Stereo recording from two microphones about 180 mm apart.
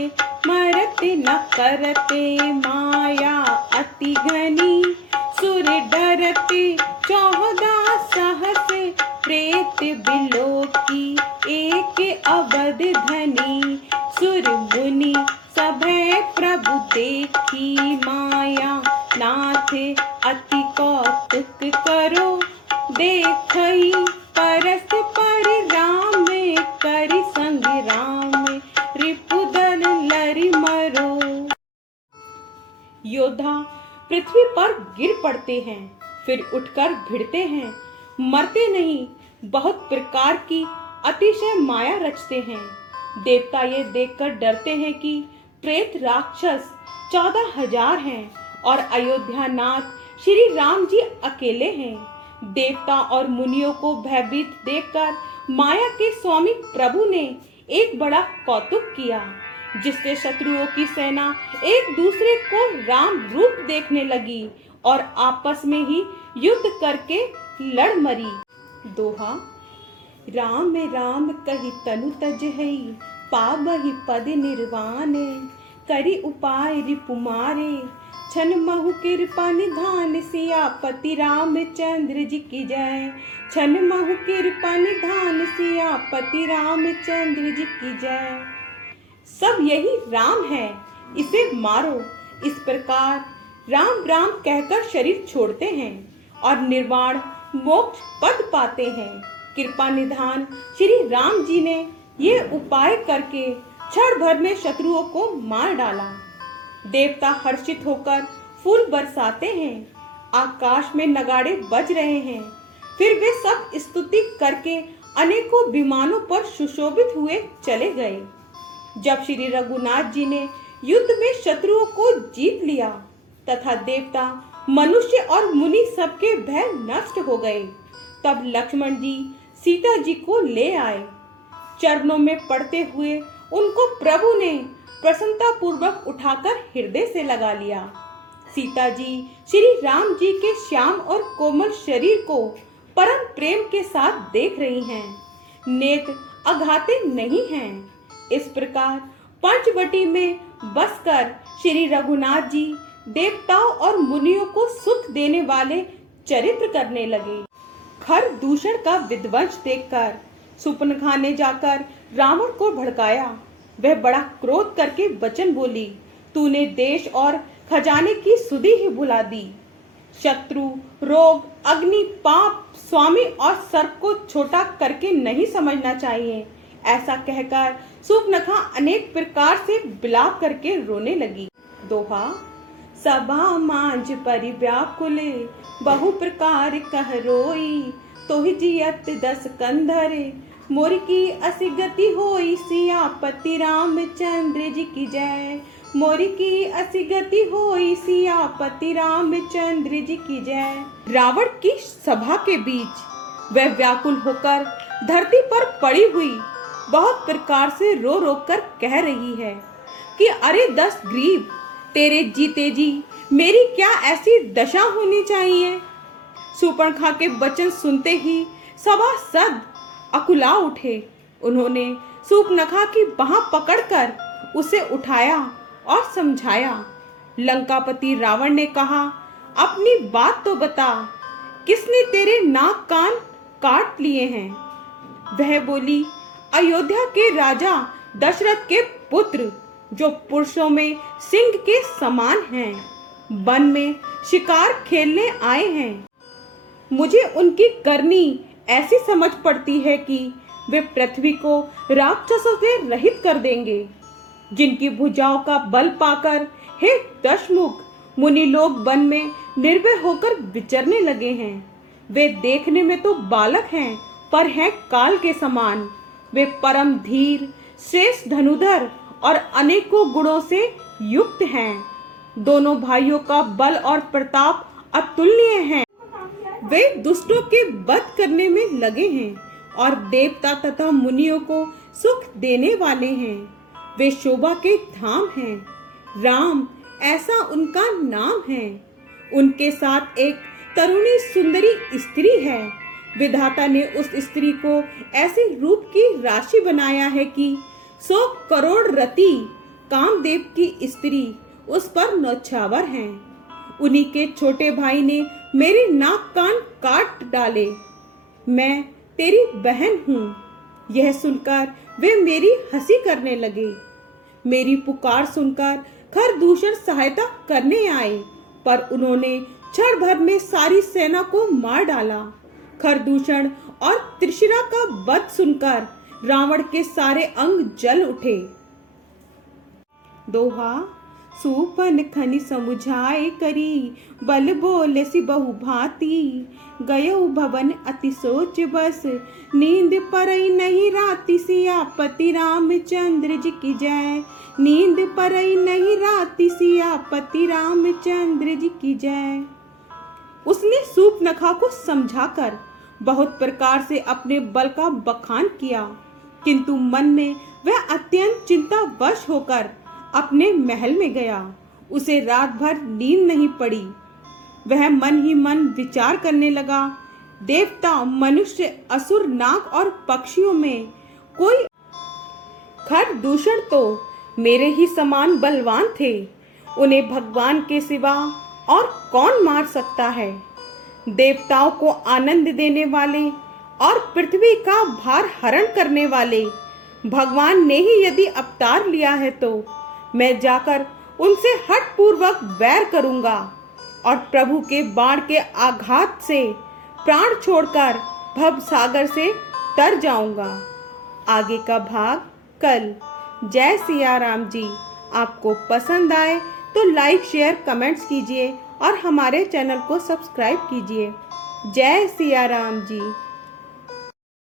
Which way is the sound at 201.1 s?
45° right (ahead or behind).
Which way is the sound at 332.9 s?
40° right (ahead or behind).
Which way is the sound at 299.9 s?
40° right (ahead or behind).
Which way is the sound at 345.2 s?
40° right (ahead or behind).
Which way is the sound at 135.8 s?
35° right (ahead or behind).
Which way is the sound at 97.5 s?
35° right (ahead or behind).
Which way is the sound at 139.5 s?
40° right (ahead or behind).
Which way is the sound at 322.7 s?
40° right (ahead or behind).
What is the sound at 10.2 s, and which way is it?
Tabla, 25° left (ahead or behind).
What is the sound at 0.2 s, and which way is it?
Music, 25° left (ahead or behind).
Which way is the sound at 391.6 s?
45° right (ahead or behind).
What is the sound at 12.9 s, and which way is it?
Music, 25° left (ahead or behind).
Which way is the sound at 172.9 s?
35° right (ahead or behind).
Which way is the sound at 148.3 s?
40° right (ahead or behind).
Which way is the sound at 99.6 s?
45° right (ahead or behind).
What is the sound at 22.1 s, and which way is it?
Music, 25° left (ahead or behind).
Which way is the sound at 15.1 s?
25° left (ahead or behind).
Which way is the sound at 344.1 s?
10° right (ahead or behind).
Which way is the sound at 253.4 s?
35° right (ahead or behind).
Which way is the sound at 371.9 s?
35° left (ahead or behind).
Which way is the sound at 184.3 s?
35° right (ahead or behind).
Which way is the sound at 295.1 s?
40° right (ahead or behind).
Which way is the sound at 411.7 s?
50° right (ahead or behind).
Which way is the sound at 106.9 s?
35° right (ahead or behind).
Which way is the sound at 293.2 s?
40° right (ahead or behind).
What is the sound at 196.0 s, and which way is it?
A woman's voice, 35° right (ahead or behind).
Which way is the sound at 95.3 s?
40° right (ahead or behind).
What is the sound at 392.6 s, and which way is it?
A woman's voice, 50° right (ahead or behind).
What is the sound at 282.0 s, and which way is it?
A woman's voice, 45° right (ahead or behind).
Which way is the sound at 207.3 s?
40° right (ahead or behind).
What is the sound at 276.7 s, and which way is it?
A woman's voice, 45° right (ahead or behind).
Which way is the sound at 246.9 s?
35° right (ahead or behind).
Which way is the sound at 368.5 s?
40° right (ahead or behind).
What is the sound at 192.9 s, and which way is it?
A woman's voice, 35° right (ahead or behind).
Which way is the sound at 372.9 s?
45° right (ahead or behind).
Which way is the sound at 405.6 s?
50° right (ahead or behind).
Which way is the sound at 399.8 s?
45° right (ahead or behind).